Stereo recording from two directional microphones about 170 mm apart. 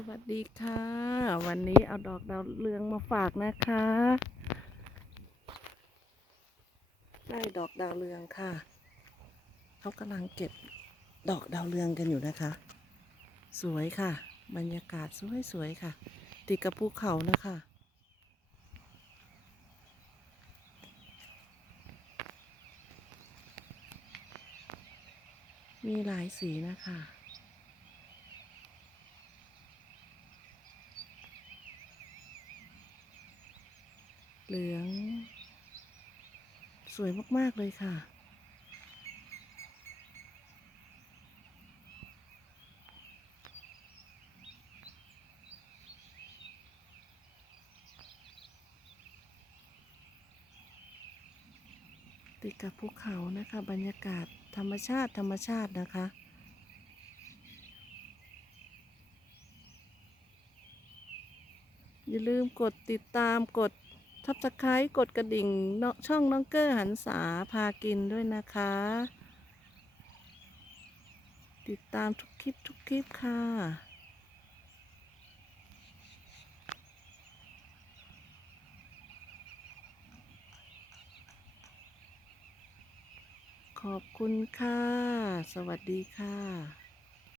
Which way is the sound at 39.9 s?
15° left (ahead or behind).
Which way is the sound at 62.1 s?
15° left (ahead or behind).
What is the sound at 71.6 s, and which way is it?
Speech, 10° left (ahead or behind).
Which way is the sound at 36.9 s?
15° left (ahead or behind).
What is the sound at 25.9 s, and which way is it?
Speech, 5° left (ahead or behind).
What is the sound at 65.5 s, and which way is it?
Speech, 15° left (ahead or behind).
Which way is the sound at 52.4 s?
15° left (ahead or behind).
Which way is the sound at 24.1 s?
Centre (ahead or behind).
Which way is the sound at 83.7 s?
10° left (ahead or behind).